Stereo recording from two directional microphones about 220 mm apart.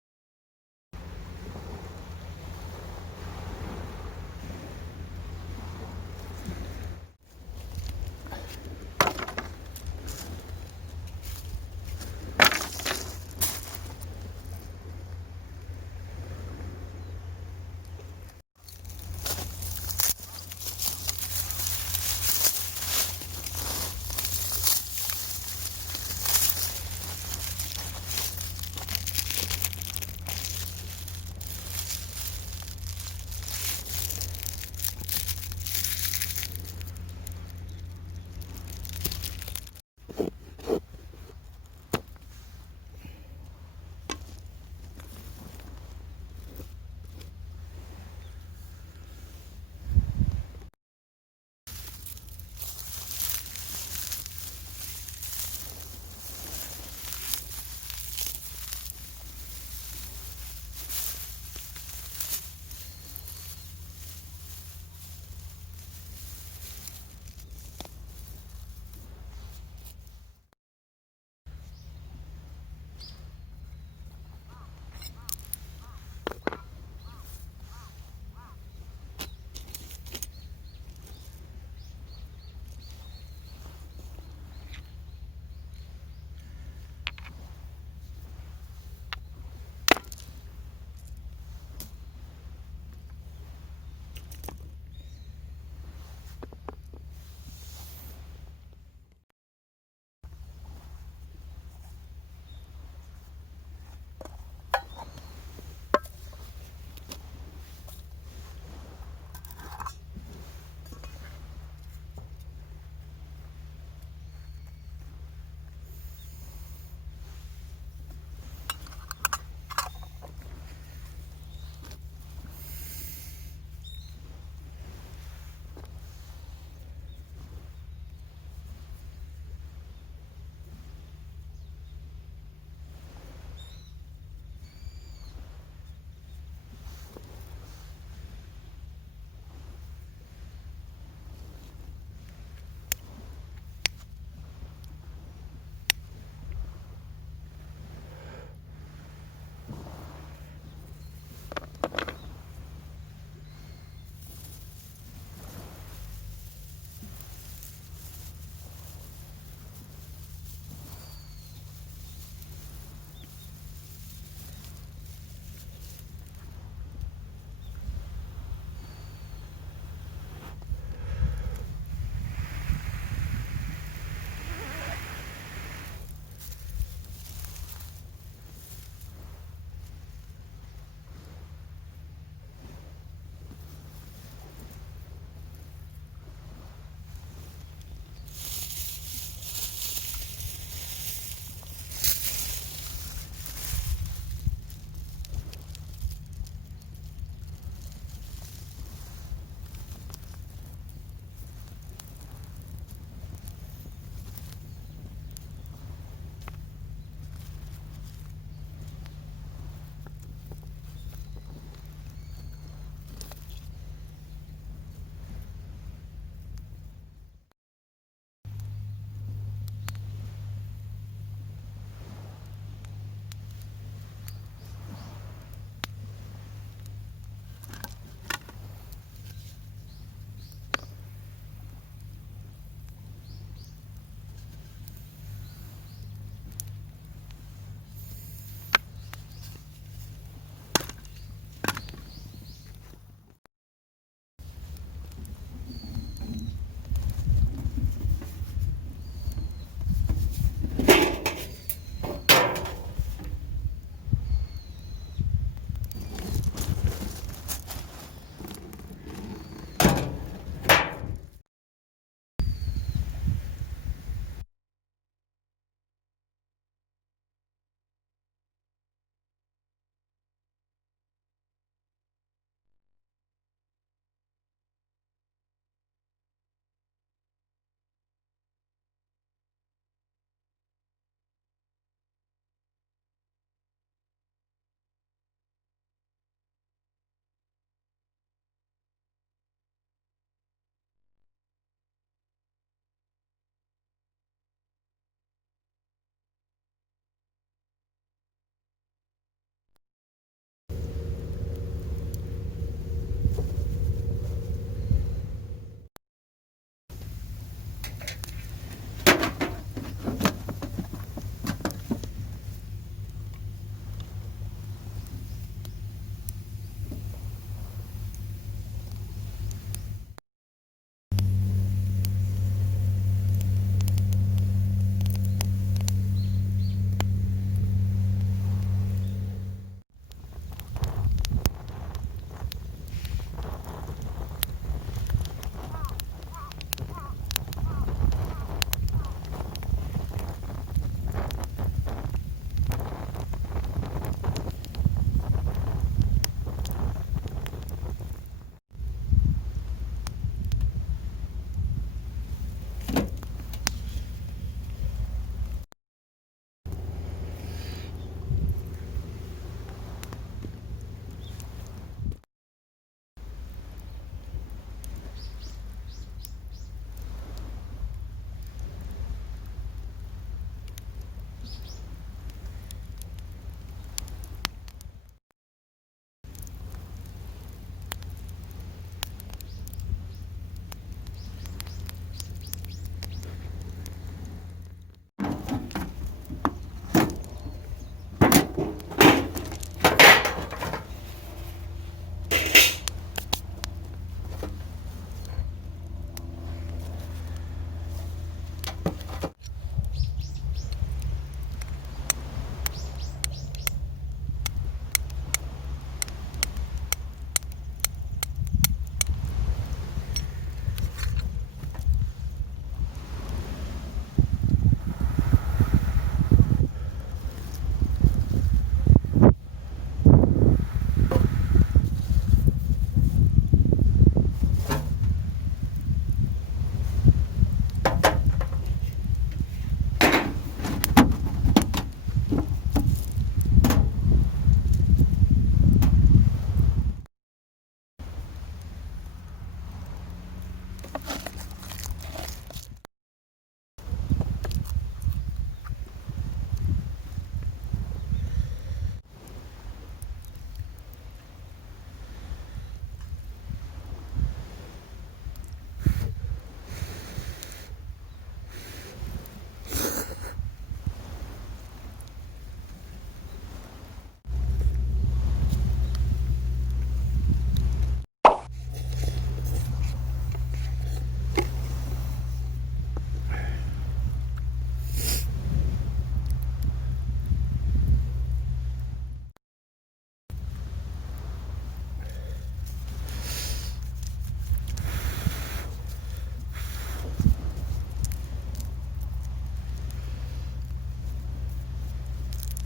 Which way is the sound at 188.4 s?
30° right (ahead or behind).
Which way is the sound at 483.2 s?
40° right (ahead or behind).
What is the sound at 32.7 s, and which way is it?
Crumpling, 5° right (ahead or behind).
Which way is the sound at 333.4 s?
5° right (ahead or behind).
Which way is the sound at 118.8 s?
5° right (ahead or behind).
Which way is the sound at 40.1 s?
10° left (ahead or behind).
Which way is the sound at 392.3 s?
30° right (ahead or behind).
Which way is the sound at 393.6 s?
Centre (ahead or behind).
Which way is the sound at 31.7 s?
5° right (ahead or behind).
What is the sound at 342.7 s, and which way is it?
Wind noise, centre (ahead or behind).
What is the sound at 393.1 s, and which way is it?
Patter, 25° right (ahead or behind).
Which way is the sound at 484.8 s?
55° right (ahead or behind).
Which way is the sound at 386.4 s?
15° right (ahead or behind).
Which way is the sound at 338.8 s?
Centre (ahead or behind).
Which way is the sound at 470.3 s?
50° right (ahead or behind).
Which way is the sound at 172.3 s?
40° right (ahead or behind).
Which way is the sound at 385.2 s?
5° right (ahead or behind).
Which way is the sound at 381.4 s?
5° right (ahead or behind).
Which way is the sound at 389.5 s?
Centre (ahead or behind).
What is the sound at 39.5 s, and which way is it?
Crack, 45° left (ahead or behind).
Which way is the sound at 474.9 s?
40° right (ahead or behind).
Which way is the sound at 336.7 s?
5° right (ahead or behind).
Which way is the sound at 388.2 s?
15° right (ahead or behind).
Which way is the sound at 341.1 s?
5° right (ahead or behind).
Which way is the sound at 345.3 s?
5° right (ahead or behind).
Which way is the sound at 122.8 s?
45° right (ahead or behind).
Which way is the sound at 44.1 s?
30° right (ahead or behind).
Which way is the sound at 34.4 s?
50° left (ahead or behind).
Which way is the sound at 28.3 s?
15° left (ahead or behind).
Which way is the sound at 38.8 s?
45° left (ahead or behind).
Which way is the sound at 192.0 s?
45° right (ahead or behind).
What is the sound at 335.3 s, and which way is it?
Honk, centre (ahead or behind).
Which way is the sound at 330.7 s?
Centre (ahead or behind).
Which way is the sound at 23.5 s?
15° left (ahead or behind).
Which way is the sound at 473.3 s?
55° right (ahead or behind).